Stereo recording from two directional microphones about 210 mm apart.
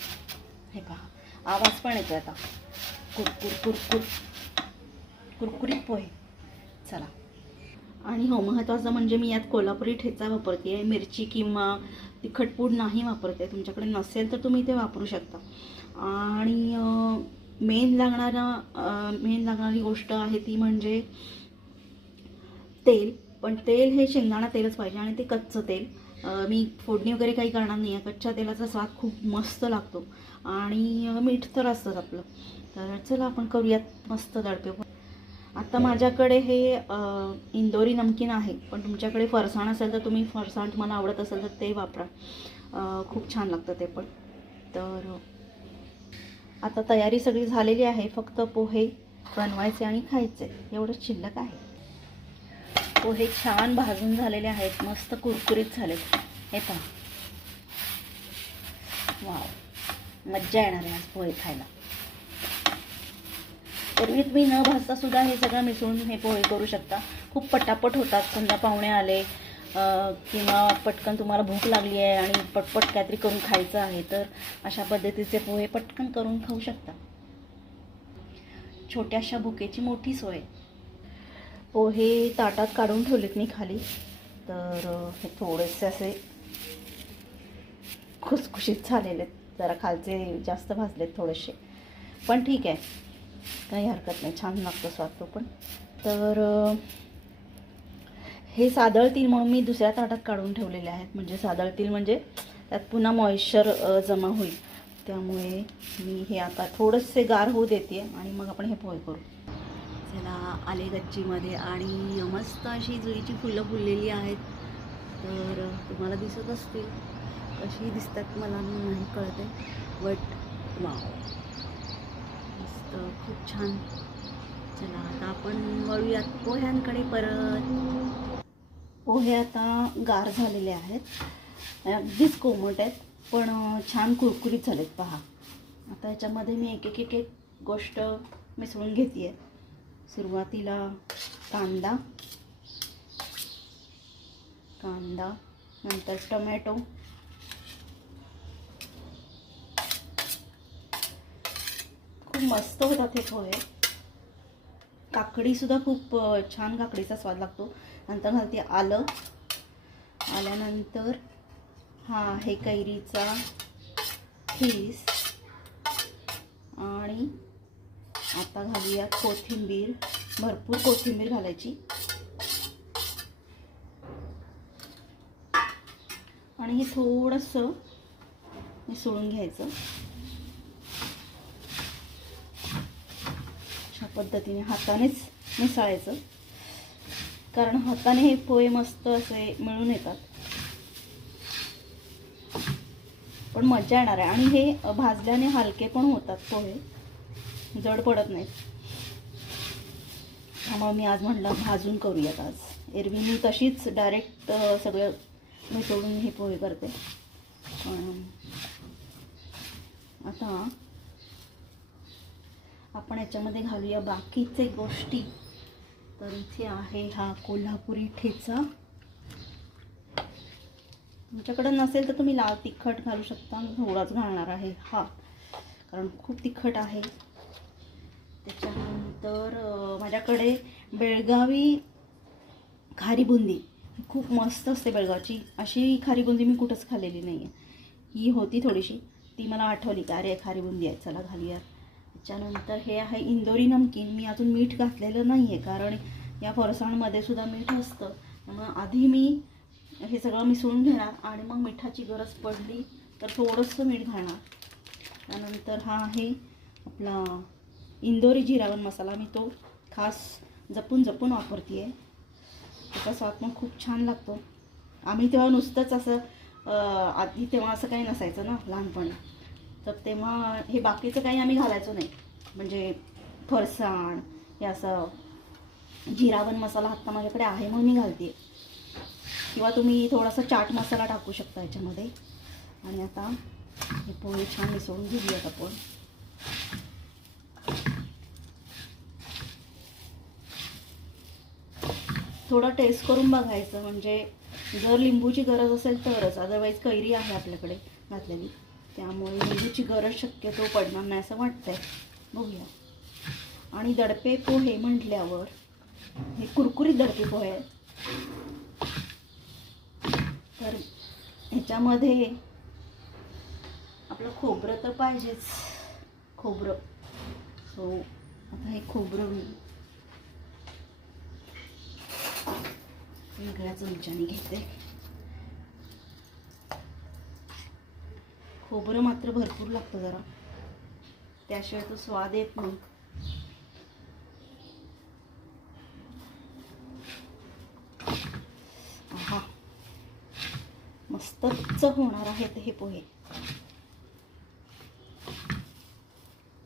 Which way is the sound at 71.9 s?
10° left (ahead or behind).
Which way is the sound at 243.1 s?
30° left (ahead or behind).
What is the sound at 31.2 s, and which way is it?
Speech, 5° left (ahead or behind).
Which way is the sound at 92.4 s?
Centre (ahead or behind).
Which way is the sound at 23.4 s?
5° left (ahead or behind).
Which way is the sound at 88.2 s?
Centre (ahead or behind).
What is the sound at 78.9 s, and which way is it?
A woman's voice, centre (ahead or behind).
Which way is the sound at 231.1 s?
40° left (ahead or behind).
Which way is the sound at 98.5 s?
Centre (ahead or behind).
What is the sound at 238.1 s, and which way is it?
A woman's voice, 35° left (ahead or behind).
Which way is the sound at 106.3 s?
Centre (ahead or behind).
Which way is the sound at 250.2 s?
30° left (ahead or behind).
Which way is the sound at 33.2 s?
5° left (ahead or behind).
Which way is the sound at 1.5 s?
Centre (ahead or behind).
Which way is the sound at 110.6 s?
Centre (ahead or behind).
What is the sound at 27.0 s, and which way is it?
Speech, 5° left (ahead or behind).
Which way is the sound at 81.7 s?
5° left (ahead or behind).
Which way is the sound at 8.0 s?
5° left (ahead or behind).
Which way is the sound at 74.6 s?
5° left (ahead or behind).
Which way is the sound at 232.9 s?
35° left (ahead or behind).